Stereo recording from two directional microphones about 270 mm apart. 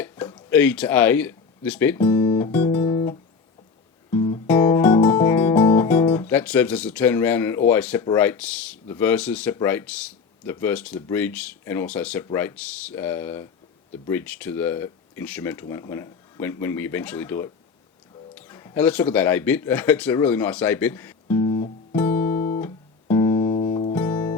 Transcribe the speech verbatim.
E to A, this bit. That serves as a turnaround, and it always separates the verses, separates the verse to the bridge, and also separates uh, the bridge to the instrumental when when, it, when when we eventually do it. Now let's look at that A bit. It's a really nice A bit.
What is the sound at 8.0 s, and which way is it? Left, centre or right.
Speech, centre.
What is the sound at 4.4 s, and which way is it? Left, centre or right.
Guitar, centre.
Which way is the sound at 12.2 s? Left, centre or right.
Centre.